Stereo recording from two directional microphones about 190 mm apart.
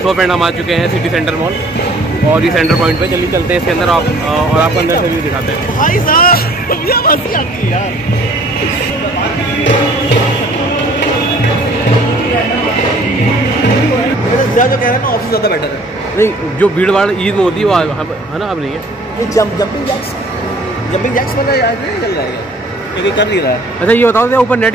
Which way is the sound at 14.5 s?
45° left (ahead or behind).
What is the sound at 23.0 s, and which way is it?
Speech, 65° left (ahead or behind).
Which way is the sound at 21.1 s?
55° left (ahead or behind).